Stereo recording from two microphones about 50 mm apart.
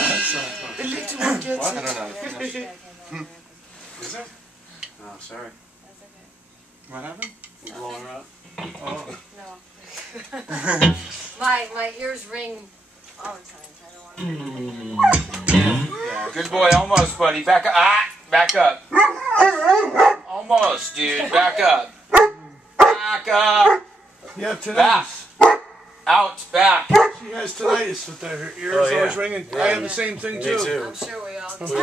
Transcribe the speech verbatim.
A little one gets what? It. I don't know. Is it? Oh, sorry. That's okay. What happened? You blowing her up? Oh. No. my my ears ring all the time. I don't want to. Yeah. Good boy, almost, buddy. Back up. Ah, back up. Almost, dude. Back up. Back up. Yeah, tinnitus. Out, back. She has tinnitus with her ears oh, yeah. always ringing. Yeah. I have the same thing too. Me too. I'm sure we all do.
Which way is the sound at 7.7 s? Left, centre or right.
Centre.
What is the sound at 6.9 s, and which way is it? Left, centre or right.
Dishes, right.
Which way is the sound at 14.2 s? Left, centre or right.
Centre.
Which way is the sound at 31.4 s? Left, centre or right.
Right.